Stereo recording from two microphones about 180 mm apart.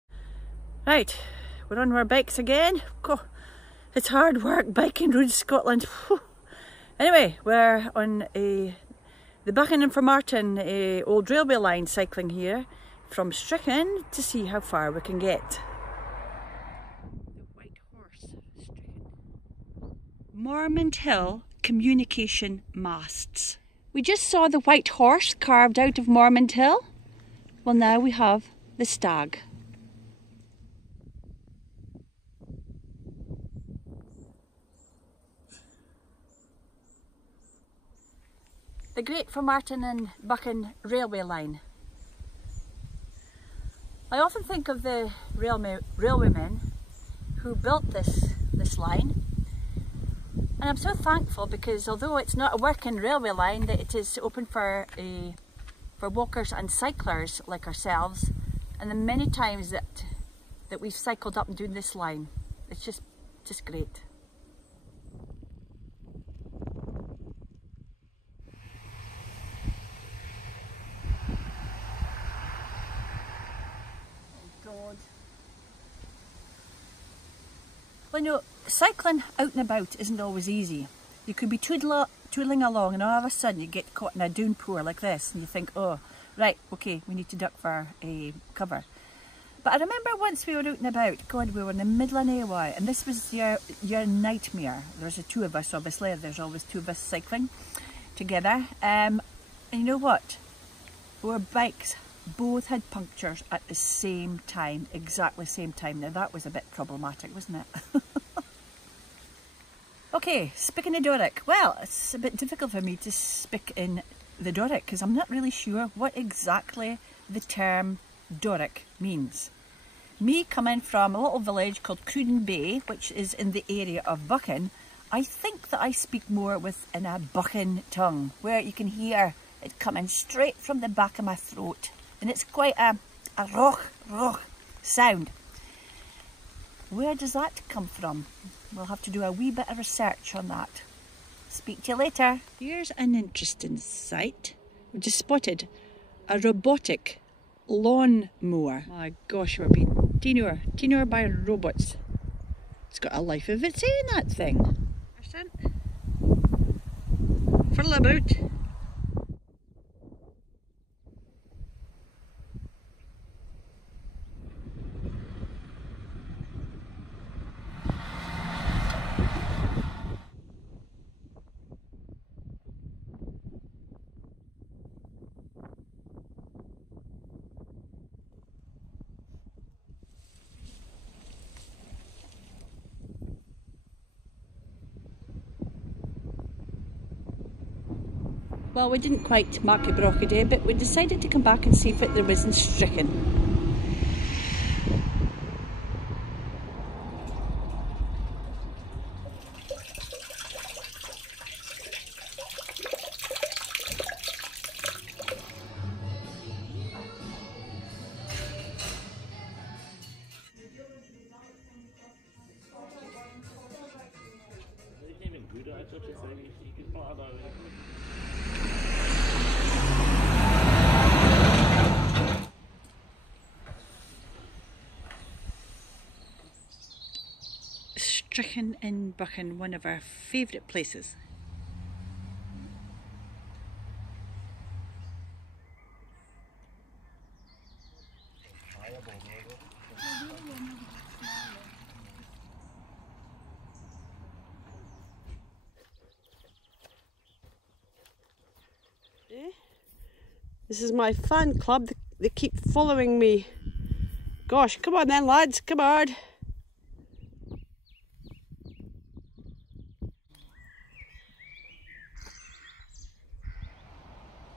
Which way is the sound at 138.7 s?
15° right (ahead or behind).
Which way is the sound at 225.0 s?
10° left (ahead or behind).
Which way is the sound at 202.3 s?
5° right (ahead or behind).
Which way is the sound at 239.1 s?
20° left (ahead or behind).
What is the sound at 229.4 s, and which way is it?
A man's voice, 50° left (ahead or behind).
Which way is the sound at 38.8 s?
5° left (ahead or behind).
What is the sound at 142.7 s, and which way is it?
Speech, 40° left (ahead or behind).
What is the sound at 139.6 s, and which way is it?
Speech, 35° right (ahead or behind).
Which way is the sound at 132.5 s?
15° right (ahead or behind).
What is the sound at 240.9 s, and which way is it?
Music, 25° left (ahead or behind).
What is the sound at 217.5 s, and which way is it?
Vehicle, centre (ahead or behind).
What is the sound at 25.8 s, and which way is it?
Speech, 45° left (ahead or behind).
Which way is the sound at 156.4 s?
35° left (ahead or behind).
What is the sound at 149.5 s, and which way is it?
Speech, centre (ahead or behind).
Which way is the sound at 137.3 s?
15° right (ahead or behind).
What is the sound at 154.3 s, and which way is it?
Speech, centre (ahead or behind).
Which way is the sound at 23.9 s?
Centre (ahead or behind).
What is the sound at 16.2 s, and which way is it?
Vehicle, 60° left (ahead or behind).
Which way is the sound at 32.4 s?
Centre (ahead or behind).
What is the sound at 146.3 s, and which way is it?
Speech, 40° left (ahead or behind).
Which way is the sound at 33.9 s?
10° left (ahead or behind).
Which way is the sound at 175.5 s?
10° left (ahead or behind).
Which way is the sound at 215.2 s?
30° right (ahead or behind).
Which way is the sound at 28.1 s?
Centre (ahead or behind).